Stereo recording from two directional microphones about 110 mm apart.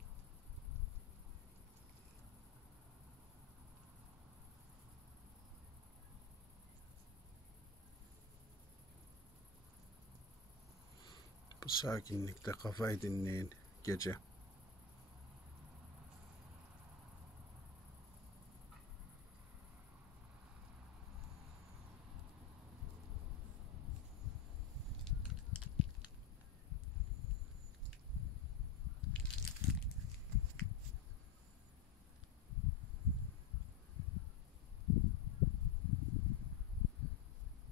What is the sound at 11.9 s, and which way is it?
Speech, 30° left (ahead or behind).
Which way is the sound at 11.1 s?
45° left (ahead or behind).